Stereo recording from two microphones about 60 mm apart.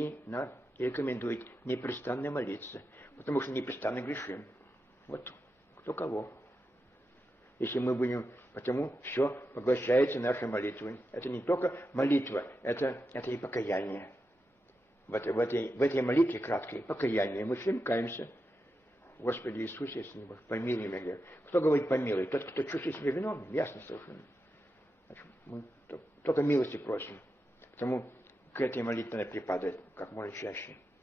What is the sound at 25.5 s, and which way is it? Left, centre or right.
A man's voice, left.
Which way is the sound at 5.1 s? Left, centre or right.
Left.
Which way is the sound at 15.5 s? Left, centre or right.
Left.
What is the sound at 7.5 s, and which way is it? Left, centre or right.
Speech, left.